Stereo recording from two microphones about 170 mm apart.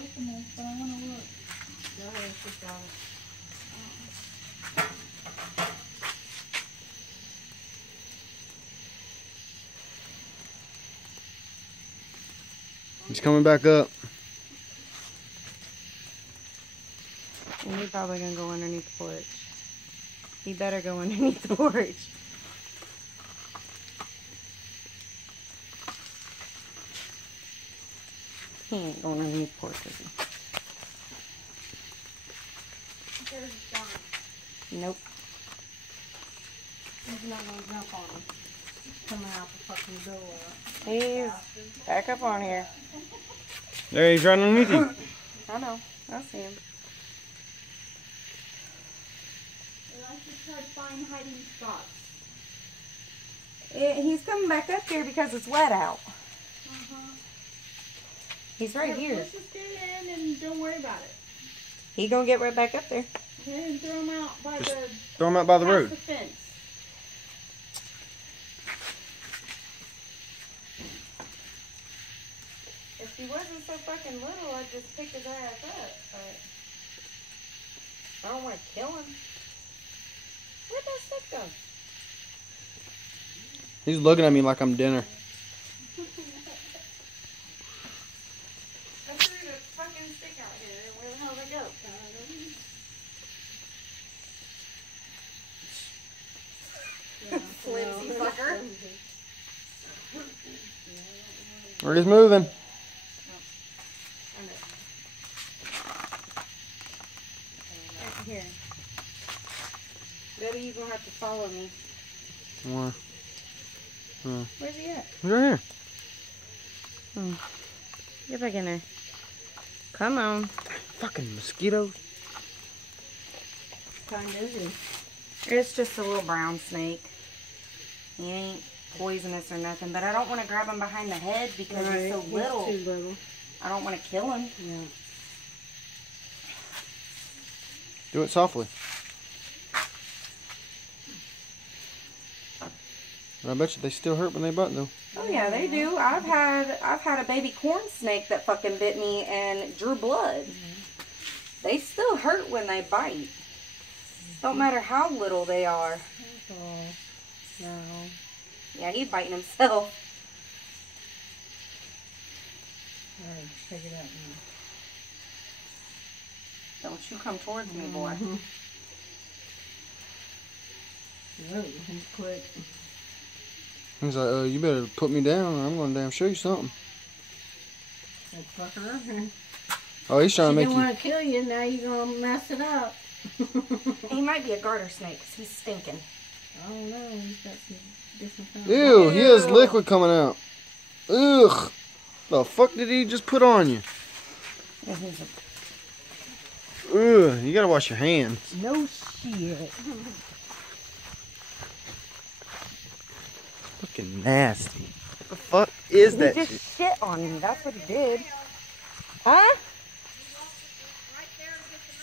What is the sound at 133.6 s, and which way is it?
Speech, 10° right (ahead or behind).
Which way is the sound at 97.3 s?
40° right (ahead or behind).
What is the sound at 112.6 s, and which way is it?
Frog, 20° left (ahead or behind).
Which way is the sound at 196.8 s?
Centre (ahead or behind).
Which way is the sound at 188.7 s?
Centre (ahead or behind).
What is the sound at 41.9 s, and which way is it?
Speech, 5° left (ahead or behind).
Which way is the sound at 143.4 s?
Centre (ahead or behind).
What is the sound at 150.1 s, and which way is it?
Speech, 5° right (ahead or behind).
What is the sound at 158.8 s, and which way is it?
Speech, centre (ahead or behind).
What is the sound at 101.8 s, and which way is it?
Speech, 10° right (ahead or behind).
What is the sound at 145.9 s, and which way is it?
A child's voice, 20° right (ahead or behind).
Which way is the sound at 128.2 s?
20° right (ahead or behind).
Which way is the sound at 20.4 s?
Centre (ahead or behind).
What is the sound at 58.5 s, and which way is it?
Speech, 35° left (ahead or behind).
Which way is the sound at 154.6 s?
Centre (ahead or behind).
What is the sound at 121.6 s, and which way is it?
Speech, 10° left (ahead or behind).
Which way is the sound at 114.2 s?
20° left (ahead or behind).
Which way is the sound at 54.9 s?
Centre (ahead or behind).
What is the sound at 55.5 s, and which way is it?
Speech, 20° left (ahead or behind).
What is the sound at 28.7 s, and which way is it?
Speech, 55° left (ahead or behind).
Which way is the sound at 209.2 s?
35° left (ahead or behind).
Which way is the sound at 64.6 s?
5° right (ahead or behind).